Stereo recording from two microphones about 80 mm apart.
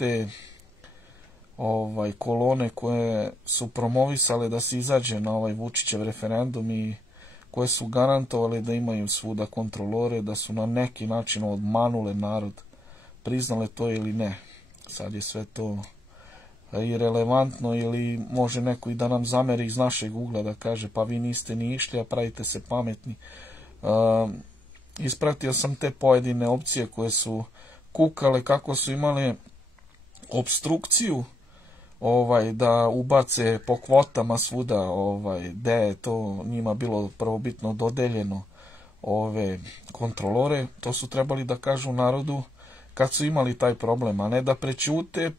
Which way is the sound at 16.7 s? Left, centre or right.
Right.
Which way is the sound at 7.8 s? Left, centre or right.
Right.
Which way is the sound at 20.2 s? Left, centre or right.
Centre.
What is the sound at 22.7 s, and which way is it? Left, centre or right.
Speech, right.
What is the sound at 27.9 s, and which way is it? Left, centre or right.
Speech, right.